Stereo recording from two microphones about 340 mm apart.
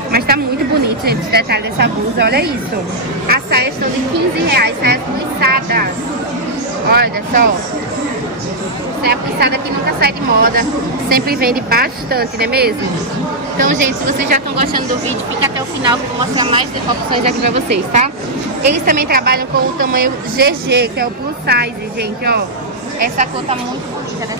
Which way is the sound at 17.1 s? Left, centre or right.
Centre.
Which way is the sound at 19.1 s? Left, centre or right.
Right.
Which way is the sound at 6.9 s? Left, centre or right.
Right.